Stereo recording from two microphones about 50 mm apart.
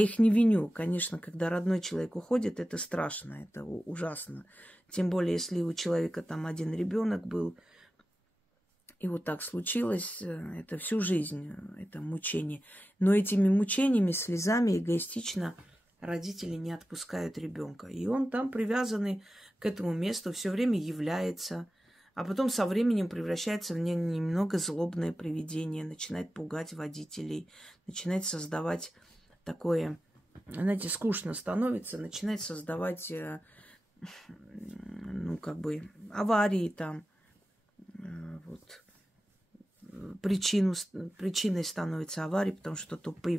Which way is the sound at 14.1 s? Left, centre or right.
Left.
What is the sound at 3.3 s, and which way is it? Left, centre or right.
Speech, left.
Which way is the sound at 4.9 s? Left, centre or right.
Centre.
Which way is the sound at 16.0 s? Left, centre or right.
Centre.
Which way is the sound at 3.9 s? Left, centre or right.
Left.